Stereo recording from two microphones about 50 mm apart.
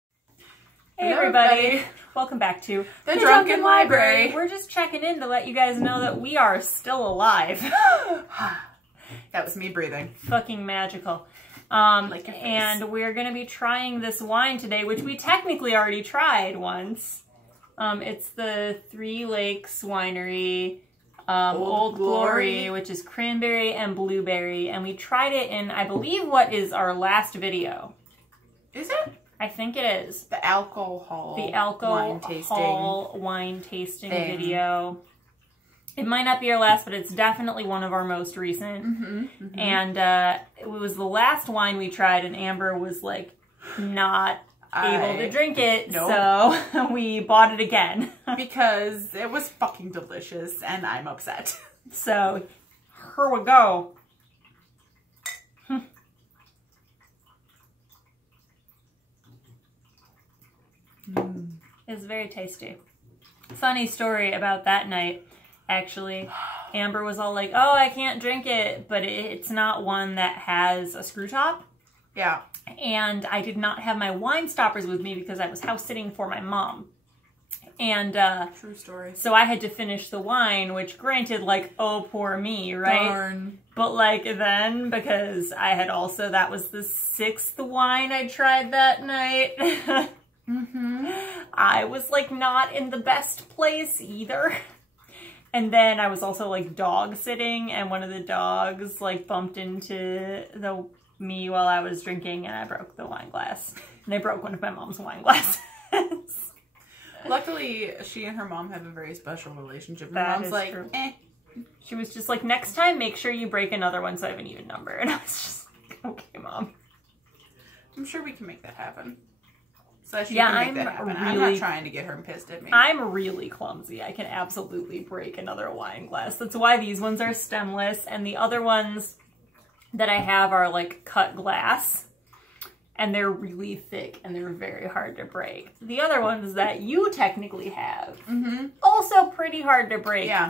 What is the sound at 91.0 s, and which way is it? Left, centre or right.
A woman's voice, left.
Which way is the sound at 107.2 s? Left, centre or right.
Right.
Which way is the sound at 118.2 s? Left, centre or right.
Right.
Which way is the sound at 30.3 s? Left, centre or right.
Right.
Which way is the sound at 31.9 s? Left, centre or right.
Right.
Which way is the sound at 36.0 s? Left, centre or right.
Left.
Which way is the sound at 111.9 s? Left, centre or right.
Left.